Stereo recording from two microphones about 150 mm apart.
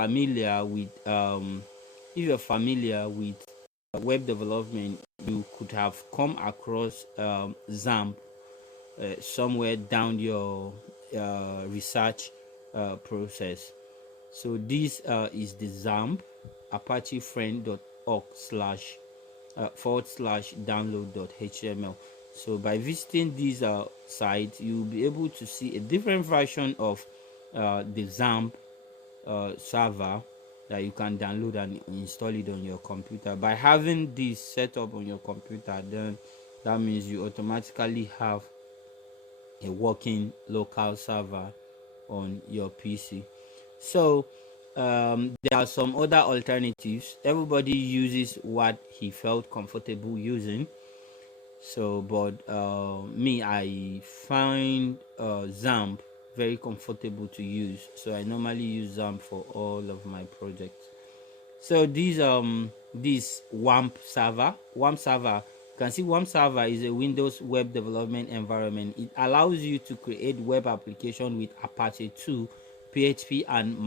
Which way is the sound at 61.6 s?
70° left (ahead or behind).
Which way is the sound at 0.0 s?
70° left (ahead or behind).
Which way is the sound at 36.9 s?
75° left (ahead or behind).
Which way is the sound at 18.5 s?
70° left (ahead or behind).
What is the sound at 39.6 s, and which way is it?
Speech, 75° left (ahead or behind).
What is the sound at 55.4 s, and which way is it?
Speech, 70° left (ahead or behind).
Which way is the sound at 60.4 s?
90° left.